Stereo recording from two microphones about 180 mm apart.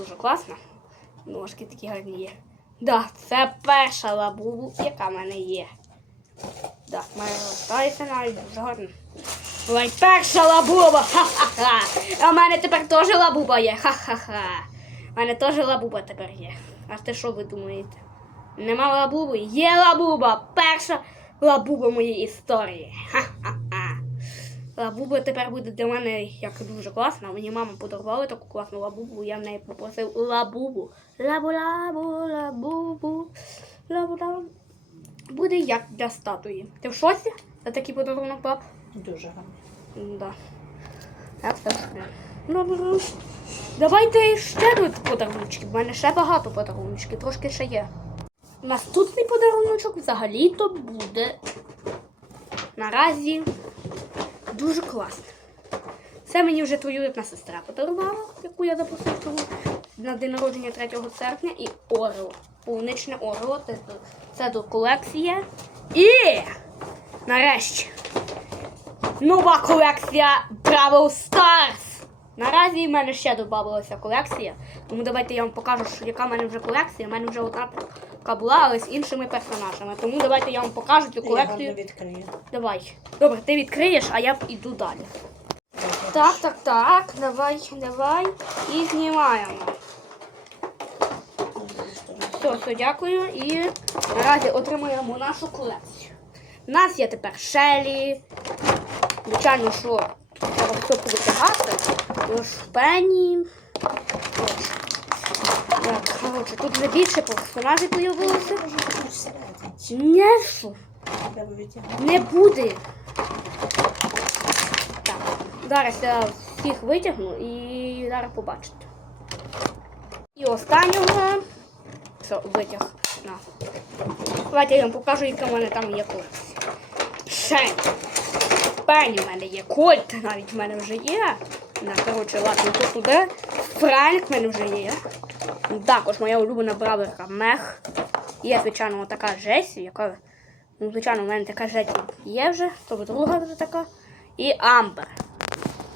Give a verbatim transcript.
дуже класно. Ножки такі гарні є. Да, це перша лабубу, яка в мене є. Да, в мене залишається навіть дуже гарно. Ой, перша лабуба! Ха-ха-ха! А в мене тепер теж лабуба є. Ха-ха-ха! У мене теж лабуба тепер є. А ти що ви думаєте? Нема лабуби? Є лабуба! Перша лабуба моєї історії. Ха-ха-ха! Лабуба тепер буде для мене як дуже класна. Мені мама подарувала таку класну лабубу. Я в неї попросив лабубу. Лабу-лабу, лабубу, лабу-лабу. Буде як для статуї. Ти в шоці? Це такий подарунок, пап? Дуже гарний. Да. Так, так. Добре. Давайте ще тут подаруночки. В мене ще багато подаруночків. Трошки ще є. Наступний подаруночок взагалі-то буде наразі дуже класний. Це мені вже твоюрідна сестра подарувала, яку я запросив того на день народження третього серпня. І Орео. Полуничне Орео. Це до колекції. І нарешті нова колекція Бравл Старс. Наразі в мене ще додавалася колекція. Тому давайте я вам покажу, яка в мене вже колекція. У мене вже одна така була, але з іншими персонажами. Тому давайте я вам покажу цю колекцію. Я відкрию. Давай. Добре, ти відкриєш, а я йду далі. Так, так, так. Давай, давай. І знімаємо. Все, все, дякую. І наразі отримуємо нашу колекцію. У нас є тепер Шелі. Звичайно, що треба все повитягати. Тож Пенні. Коротше, тут вже більше персонажів появилося. Не, що? Не буде. Так, зараз я всіх витягну і зараз побачите. І останнього все, витяг. На. Давайте я вам покажу, яка в мене там є колекція. Шелі. Пенні в мене є, Кольт навіть в мене вже є. На, коротше, ладно, тут туди. Франк в мене вже є. Також моя улюблена бравлерка Мех. Є, звичайно, така Джесі, яка, ну, звичайно, в мене така Джесі є вже, то друга вже така. І Амбер.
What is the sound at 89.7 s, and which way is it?
Dishes, 25° left (ahead or behind).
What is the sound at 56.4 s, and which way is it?
A woman's voice, 5° right (ahead or behind).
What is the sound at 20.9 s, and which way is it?
A woman's voice, centre (ahead or behind).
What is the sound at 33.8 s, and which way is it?
Child singing, 10° right (ahead or behind).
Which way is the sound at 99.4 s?
5° left (ahead or behind).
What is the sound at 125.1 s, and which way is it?
Speech, 5° right (ahead or behind).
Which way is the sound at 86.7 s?
5° left (ahead or behind).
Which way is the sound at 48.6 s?
20° right (ahead or behind).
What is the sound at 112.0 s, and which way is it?
A child's voice, 5° left (ahead or behind).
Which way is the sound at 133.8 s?
Centre (ahead or behind).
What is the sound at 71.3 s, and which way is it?
A woman's voice, 10° right (ahead or behind).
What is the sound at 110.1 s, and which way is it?
Speech, 10° left (ahead or behind).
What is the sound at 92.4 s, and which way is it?
A woman's voice, centre (ahead or behind).